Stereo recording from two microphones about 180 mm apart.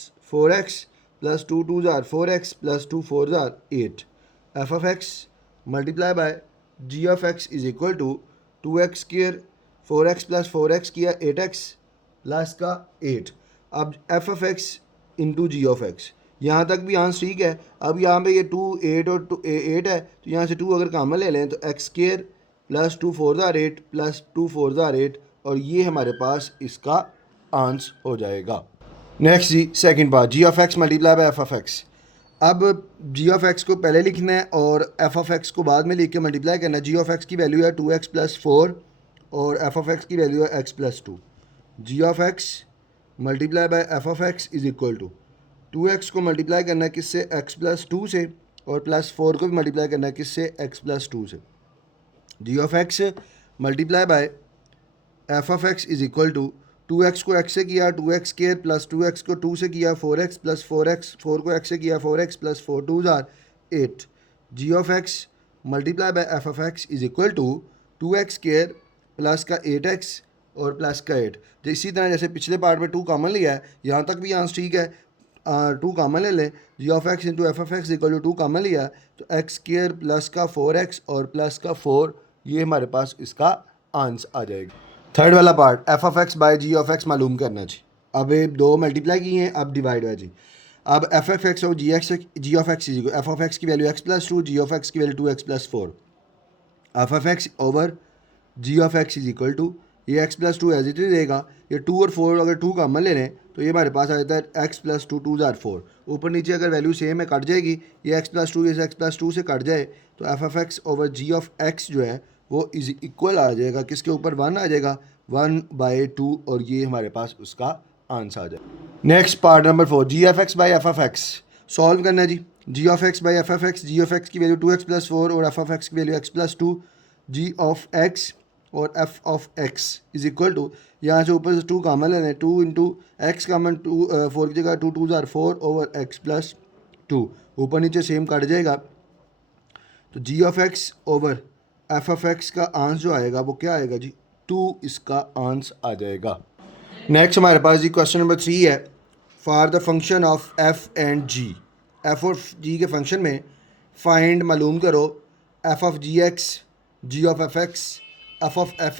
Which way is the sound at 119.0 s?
30° right (ahead or behind).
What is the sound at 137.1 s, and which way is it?
Speech, 40° right (ahead or behind).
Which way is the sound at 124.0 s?
45° right (ahead or behind).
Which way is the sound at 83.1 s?
60° right (ahead or behind).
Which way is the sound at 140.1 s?
45° right (ahead or behind).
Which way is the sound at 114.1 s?
45° right (ahead or behind).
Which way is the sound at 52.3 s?
45° right (ahead or behind).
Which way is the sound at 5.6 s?
90° right.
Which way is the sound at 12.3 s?
90° right.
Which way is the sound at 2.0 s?
35° right (ahead or behind).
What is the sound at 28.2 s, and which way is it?
Speech, 30° right (ahead or behind).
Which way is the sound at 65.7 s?
45° right (ahead or behind).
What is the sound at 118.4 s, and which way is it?
Speech, 50° right (ahead or behind).